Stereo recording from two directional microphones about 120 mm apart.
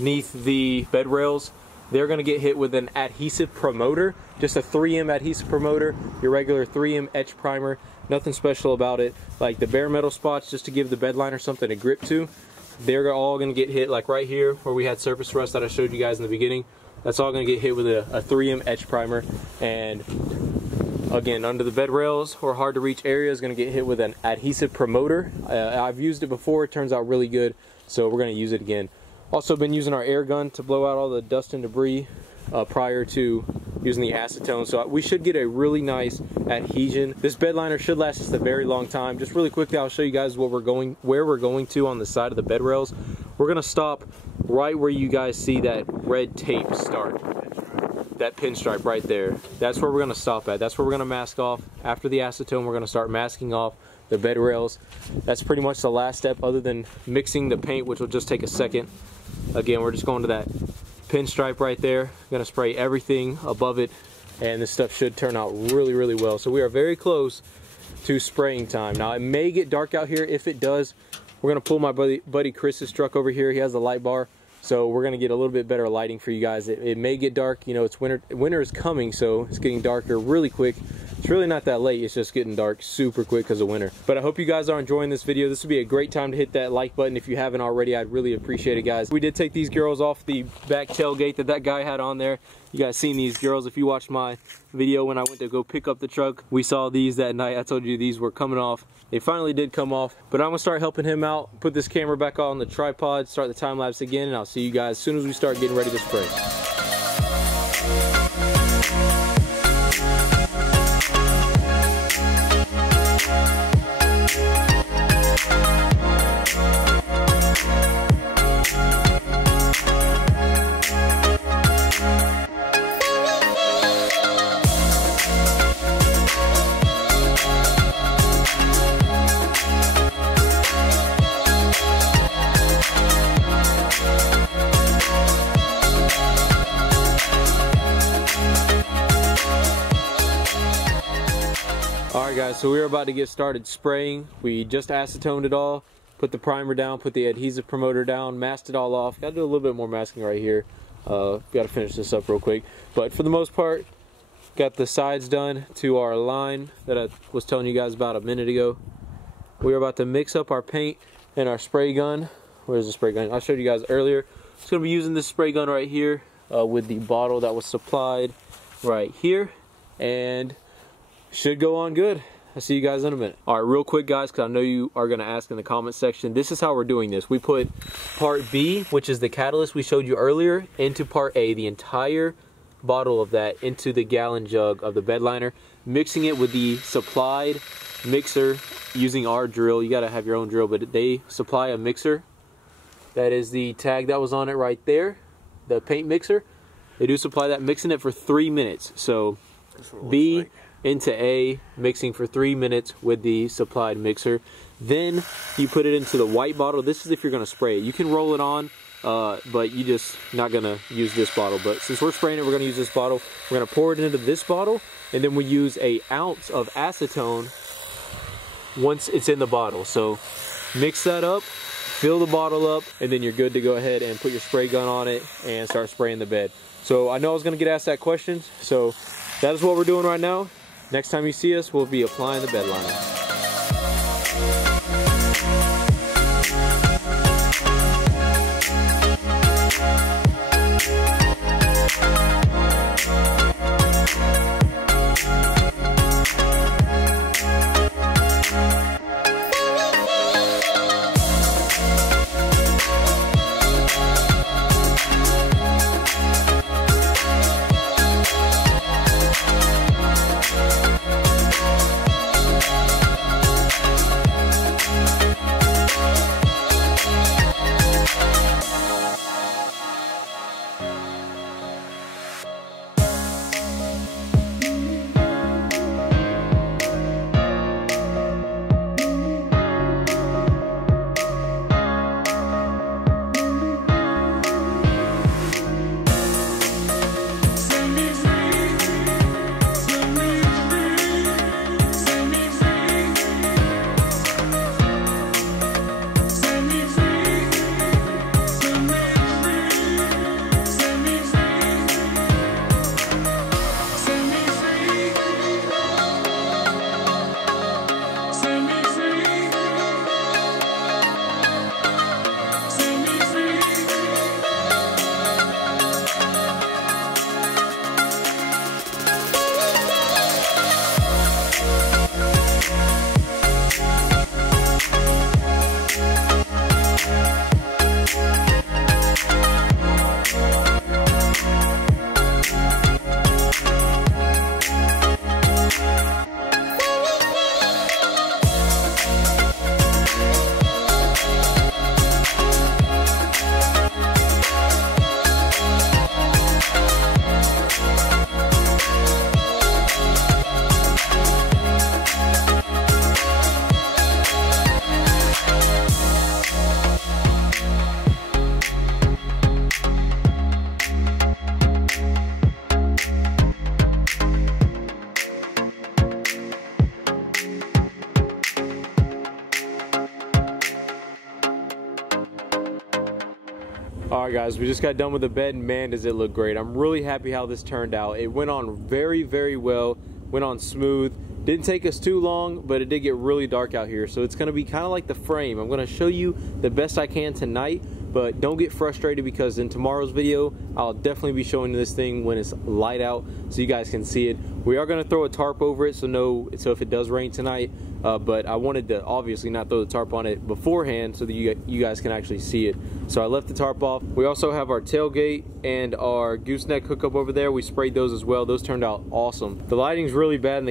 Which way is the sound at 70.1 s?
35° right (ahead or behind).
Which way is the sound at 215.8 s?
35° right (ahead or behind).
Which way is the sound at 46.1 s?
5° right (ahead or behind).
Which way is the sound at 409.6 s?
5° right (ahead or behind).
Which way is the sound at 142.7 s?
35° right (ahead or behind).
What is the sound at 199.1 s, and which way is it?
Speech, 35° right (ahead or behind).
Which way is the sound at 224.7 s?
15° right (ahead or behind).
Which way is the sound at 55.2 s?
35° right (ahead or behind).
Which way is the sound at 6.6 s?
40° right (ahead or behind).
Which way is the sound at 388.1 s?
35° right (ahead or behind).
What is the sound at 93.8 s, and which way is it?
Speech, 35° right (ahead or behind).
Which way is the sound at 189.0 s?
25° right (ahead or behind).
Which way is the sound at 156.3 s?
40° right (ahead or behind).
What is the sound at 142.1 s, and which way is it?
Music, 30° right (ahead or behind).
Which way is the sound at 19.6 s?
30° right (ahead or behind).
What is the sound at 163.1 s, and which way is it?
Speech, 30° right (ahead or behind).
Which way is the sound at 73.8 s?
30° right (ahead or behind).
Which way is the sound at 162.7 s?
20° right (ahead or behind).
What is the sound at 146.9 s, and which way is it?
Speech, 45° right (ahead or behind).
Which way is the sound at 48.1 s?
5° right (ahead or behind).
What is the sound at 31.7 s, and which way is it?
Speech, 20° right (ahead or behind).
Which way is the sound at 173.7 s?
25° right (ahead or behind).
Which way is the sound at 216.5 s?
20° right (ahead or behind).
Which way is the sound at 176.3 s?
15° right (ahead or behind).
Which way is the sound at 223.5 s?
40° right (ahead or behind).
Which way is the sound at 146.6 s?
35° right (ahead or behind).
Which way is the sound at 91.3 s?
10° right (ahead or behind).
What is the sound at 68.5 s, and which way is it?
Speech, 20° right (ahead or behind).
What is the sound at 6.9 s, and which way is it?
Speech, 25° right (ahead or behind).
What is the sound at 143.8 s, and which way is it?
Speech, 20° right (ahead or behind).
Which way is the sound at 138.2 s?
Centre (ahead or behind).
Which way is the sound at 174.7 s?
45° right (ahead or behind).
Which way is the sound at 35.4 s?
15° right (ahead or behind).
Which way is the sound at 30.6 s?
10° right (ahead or behind).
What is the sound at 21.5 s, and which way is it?
Speech, 5° right (ahead or behind).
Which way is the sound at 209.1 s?
10° right (ahead or behind).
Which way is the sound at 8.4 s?
5° right (ahead or behind).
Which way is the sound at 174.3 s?
10° right (ahead or behind).